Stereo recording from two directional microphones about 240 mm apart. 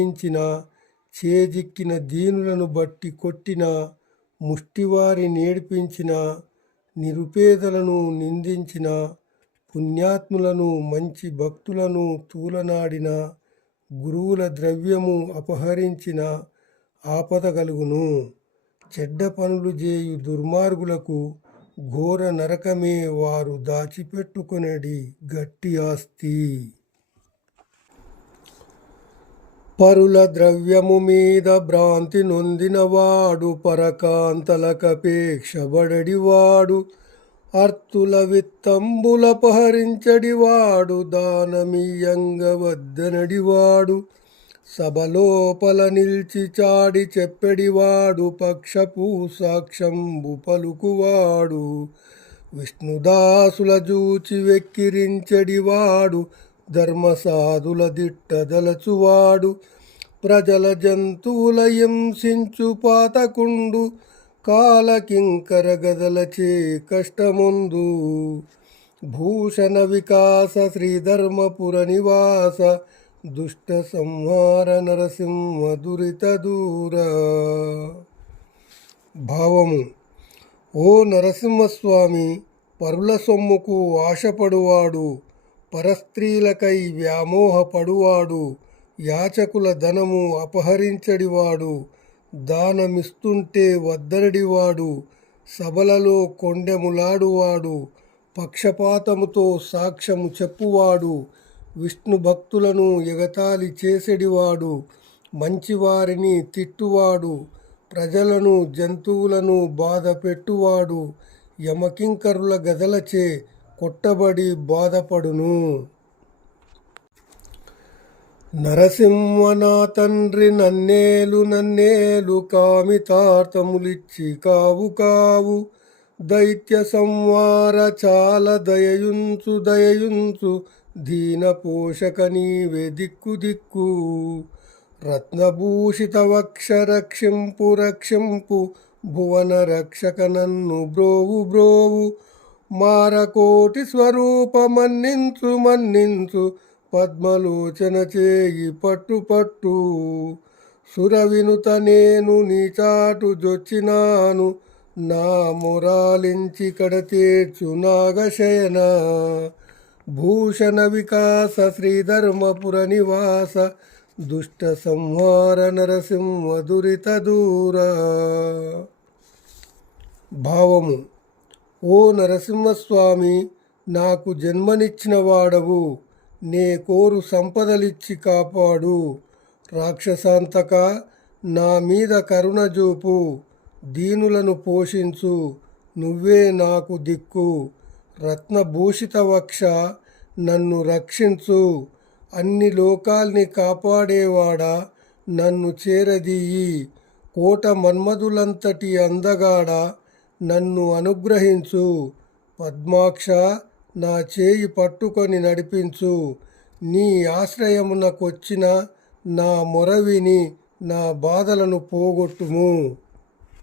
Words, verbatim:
చేజిక్కిన దీనులను బట్టి కొట్టిన, ముష్టివారి నేర్పించిన, నిరుపేదలను నిందించిన, పుణ్యాత్ములను మంచి భక్తులను తూలనాడిన, గురువుల ద్రవ్యము అపహరించిన ఆపద కలుగును. చెడ్డ పనులు చేయు దుర్మార్గులకు ఘోర నరకమే వారు దాచిపెట్టుకొనేది గట్టి ఆస్తి. పరుల ద్రవ్యము మీద భ్రాంతి నొందినవాడు పరకాంతలకపేక్షబడడివాడు, అర్తుల విత్తంబులపహరించడివాడు దానమీయంగవద్దనడివాడు, సభలోపల నిల్చి చాడి చెప్పెడివాడు పక్షపు సాక్షంబు పలుకువాడు, విష్ణుదాసుల జూచి వెక్కిరించడివాడు ధర్మసాధుల దిట్టదలచువాడు, ప్రజల జంతువుల హింసించు పాతకుండు కాలకింకర గదలచే కష్టముందు, భూషణ వికాస శ్రీధర్మపుర నివాస దుష్ట సంహార నరసింహ దురిత దూర. భావము: ఓ నరసింహస్వామి, పరుల సొమ్ముకు ఆశపడువాడు, పరస్త్రీలకై వ్యామోహపడువాడు, యాచకుల ధనము అపహరించడివాడు, దానమిస్తుంటే వద్దరడివాడు, సభలలో కొండెములాడువాడు, పక్షపాతముతో సాక్ష్యము చెప్పువాడు, విష్ణు భక్తులను ఎగతాళి చేసెడివాడు, మంచివారిని తిట్టువాడు, ప్రజలను జంతువులను బాధ పెట్టువాడు, యమకింకరుల గదలచే కొట్టబడి బాధపడును. నరసింహ నా తండ్రి, నన్నేలు నన్నేలు కామితార్థములిచ్చి కావు కావు, దైత్య సంవార చాల దయయుంచు దయయుంచు, దీన పోషక నీవే దిక్కు దిక్కు, రత్నభూషిత వక్ష రక్షింపు రక్షింపు, భువన రక్షక నన్ను బ్రోవు బ్రోవు, మారకోటి స్వరూప మన్నించు మన్నించు, పద్మలోచన చేయి పట్టు పట్టు, సురవినుత నేను నీ చాటు జొచ్చినాను, నా మొరాలించి కడతేర్చు నాగశయన, భూషణ వికాస శ్రీధర్మపుర నివాస దుష్ట సంహార నరసింహ దురిత దూర. భావము: ఓ నరసింహస్వామి, నాకు జన్మనిచ్చిన వాడవు, నే కోరు సంపదలిచ్చి కాపాడు, రాక్షసాంతక నా మీద కరుణ చూపు, దీనులను పోషించు, నువ్వే నాకు దిక్కు, రత్నభూషిత వక్ష నన్ను రక్షించు, అన్ని లోకాల్ని కాపాడేవాడా నన్ను చేరదీయి, కోట మన్మధులంతటి అందగాడ నన్ను అనుగ్రహించు, పద్మాక్ష నా చేయి పట్టుకొని నడిపించు, నీ ఆశ్రయమునకొచ్చిన నా మొరవిని నా బాధలను పోగొట్టుము.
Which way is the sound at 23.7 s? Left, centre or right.
Left.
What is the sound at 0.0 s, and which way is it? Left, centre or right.
Speech, left.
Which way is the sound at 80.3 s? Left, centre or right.
Left.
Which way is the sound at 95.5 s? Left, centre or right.
Left.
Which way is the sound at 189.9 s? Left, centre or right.
Left.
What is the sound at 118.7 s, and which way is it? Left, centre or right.
Mantra, left.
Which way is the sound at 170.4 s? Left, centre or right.
Left.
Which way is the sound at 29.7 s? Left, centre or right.
Left.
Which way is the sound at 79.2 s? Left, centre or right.
Left.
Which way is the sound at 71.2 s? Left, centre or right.
Left.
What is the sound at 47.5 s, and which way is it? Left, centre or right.
Mantra, left.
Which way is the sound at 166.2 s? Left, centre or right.
Left.